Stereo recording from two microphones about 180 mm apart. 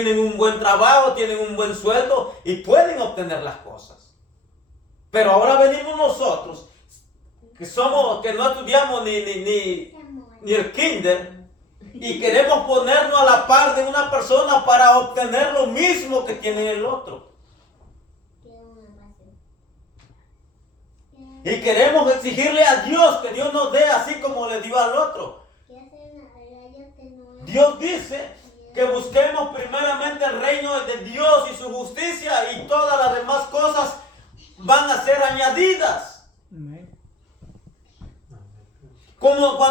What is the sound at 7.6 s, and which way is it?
A man's voice, 25° left (ahead or behind).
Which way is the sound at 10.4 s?
25° left (ahead or behind).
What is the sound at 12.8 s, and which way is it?
A man's voice, 25° left (ahead or behind).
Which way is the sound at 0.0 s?
25° left (ahead or behind).